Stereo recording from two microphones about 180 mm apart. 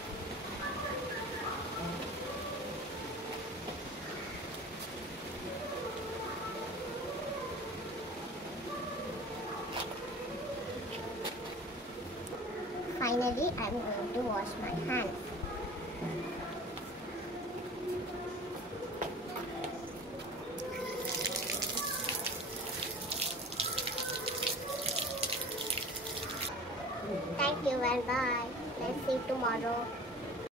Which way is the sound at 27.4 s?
5° left (ahead or behind).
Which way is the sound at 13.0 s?
15° left (ahead or behind).